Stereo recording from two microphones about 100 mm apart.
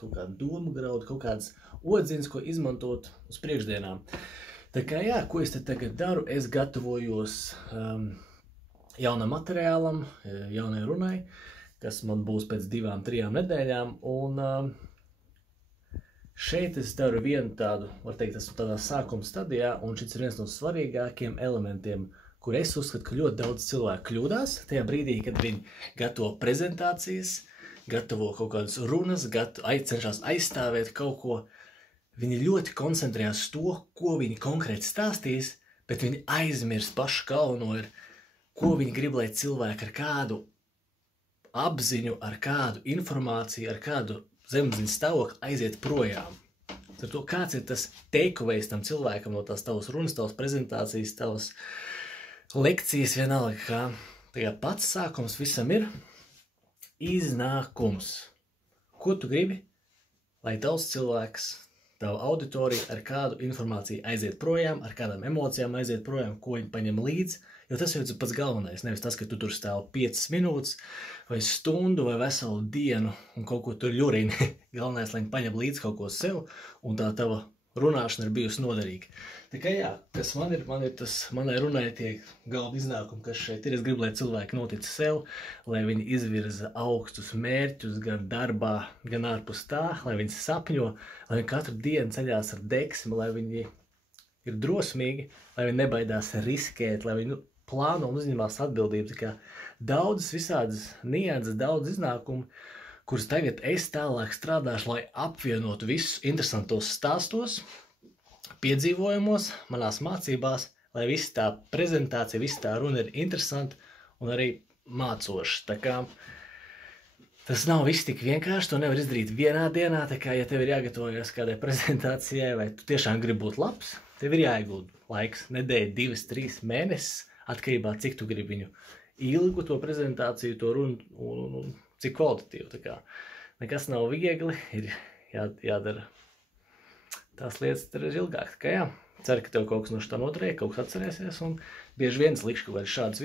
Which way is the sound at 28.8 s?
5° right (ahead or behind).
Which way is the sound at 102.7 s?
Centre (ahead or behind).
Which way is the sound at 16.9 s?
Centre (ahead or behind).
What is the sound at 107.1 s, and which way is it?
Speech, 10° right (ahead or behind).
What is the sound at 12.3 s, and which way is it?
Speech, 15° right (ahead or behind).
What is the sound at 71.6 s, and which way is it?
Speech, 10° left (ahead or behind).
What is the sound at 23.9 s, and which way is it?
Speech, 15° right (ahead or behind).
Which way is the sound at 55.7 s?
20° left (ahead or behind).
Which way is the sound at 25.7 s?
10° left (ahead or behind).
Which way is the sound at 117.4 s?
Centre (ahead or behind).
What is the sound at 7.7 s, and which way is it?
Speech, 15° right (ahead or behind).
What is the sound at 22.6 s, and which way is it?
Speech, 5° right (ahead or behind).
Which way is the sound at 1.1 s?
5° right (ahead or behind).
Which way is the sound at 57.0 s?
20° left (ahead or behind).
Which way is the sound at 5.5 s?
5° left (ahead or behind).